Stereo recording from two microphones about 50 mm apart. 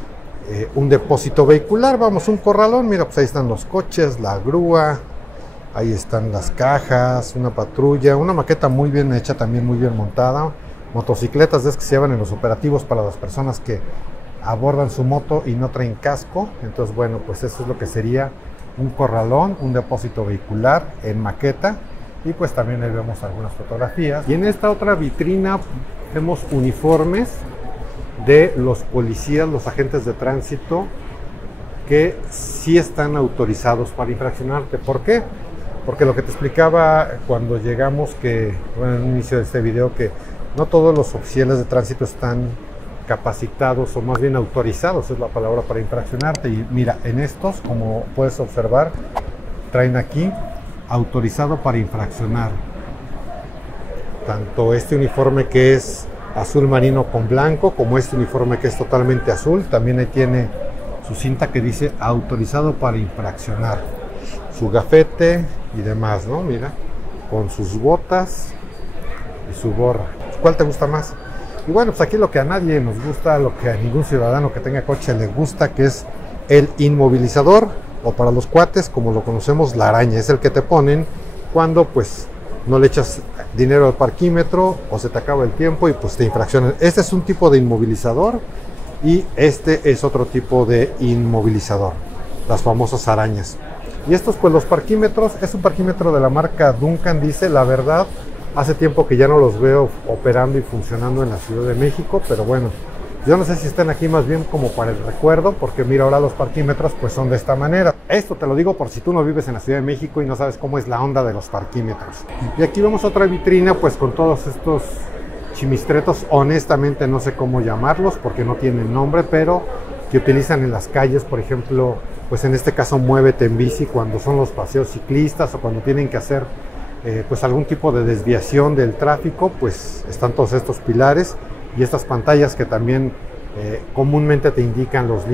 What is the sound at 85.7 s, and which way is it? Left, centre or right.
Speech, centre.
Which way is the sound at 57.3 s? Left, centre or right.
Centre.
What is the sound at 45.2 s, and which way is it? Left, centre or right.
Speech, left.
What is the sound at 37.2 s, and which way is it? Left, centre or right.
Speech, left.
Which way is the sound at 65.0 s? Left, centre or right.
Centre.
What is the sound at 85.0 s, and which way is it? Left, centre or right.
Speech, left.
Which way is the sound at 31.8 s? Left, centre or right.
Left.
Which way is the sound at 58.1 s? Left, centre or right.
Centre.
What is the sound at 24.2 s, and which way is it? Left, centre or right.
Speech, left.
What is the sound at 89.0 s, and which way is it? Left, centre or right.
Speech, centre.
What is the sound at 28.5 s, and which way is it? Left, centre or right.
Speech, left.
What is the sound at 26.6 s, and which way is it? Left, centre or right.
Speech, left.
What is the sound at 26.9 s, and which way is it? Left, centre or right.
Speech, left.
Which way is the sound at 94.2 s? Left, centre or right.
Left.